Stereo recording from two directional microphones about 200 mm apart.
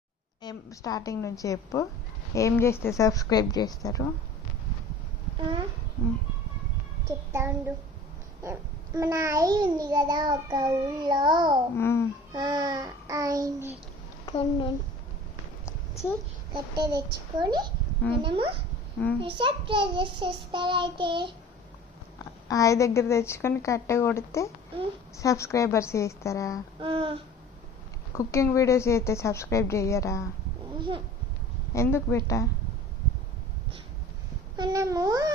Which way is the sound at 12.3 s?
20° right (ahead or behind).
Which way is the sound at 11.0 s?
20° right (ahead or behind).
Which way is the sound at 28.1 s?
15° left (ahead or behind).